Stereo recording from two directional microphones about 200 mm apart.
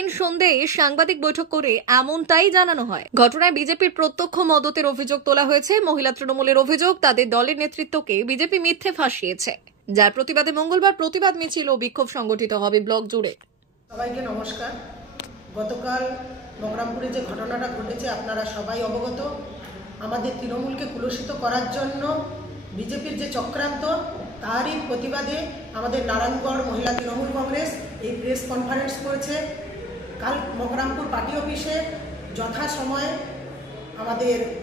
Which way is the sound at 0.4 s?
15° right (ahead or behind).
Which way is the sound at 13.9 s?
5° right (ahead or behind).